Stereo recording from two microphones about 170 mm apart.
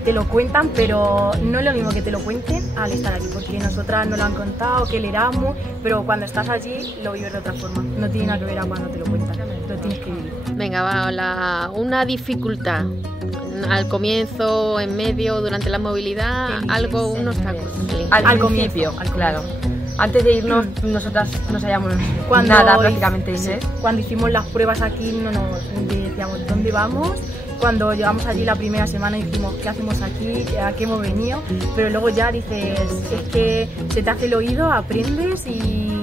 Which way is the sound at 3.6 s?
15° right (ahead or behind).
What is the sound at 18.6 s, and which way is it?
Speech, 10° left (ahead or behind).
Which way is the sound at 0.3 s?
15° right (ahead or behind).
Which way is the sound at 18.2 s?
15° right (ahead or behind).